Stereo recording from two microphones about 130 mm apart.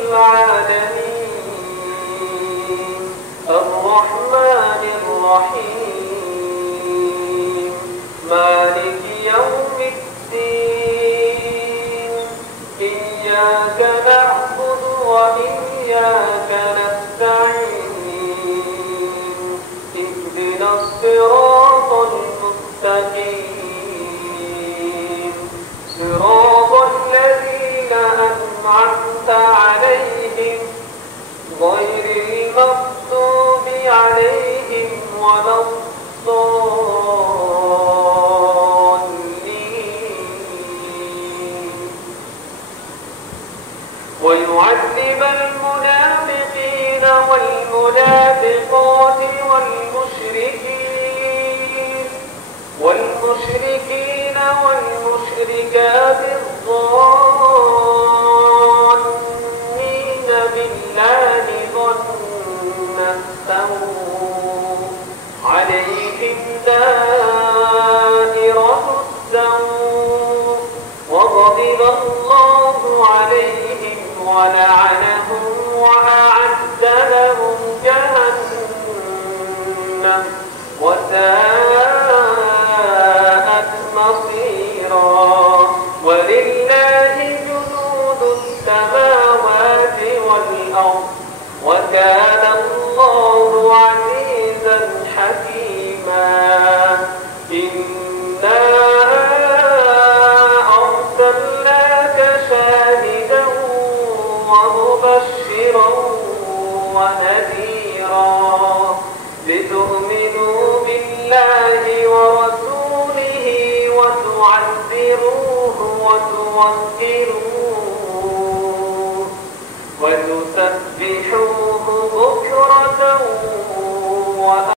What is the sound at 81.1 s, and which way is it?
Music, 45° right (ahead or behind).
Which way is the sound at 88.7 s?
45° right (ahead or behind).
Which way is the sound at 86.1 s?
45° right (ahead or behind).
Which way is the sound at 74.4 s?
45° right (ahead or behind).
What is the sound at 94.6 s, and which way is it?
Music, 45° right (ahead or behind).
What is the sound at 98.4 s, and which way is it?
Music, 45° right (ahead or behind).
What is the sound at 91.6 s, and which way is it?
Music, 45° right (ahead or behind).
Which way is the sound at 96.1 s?
50° right (ahead or behind).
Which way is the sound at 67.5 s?
45° right (ahead or behind).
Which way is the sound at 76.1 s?
45° right (ahead or behind).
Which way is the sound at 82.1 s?
45° right (ahead or behind).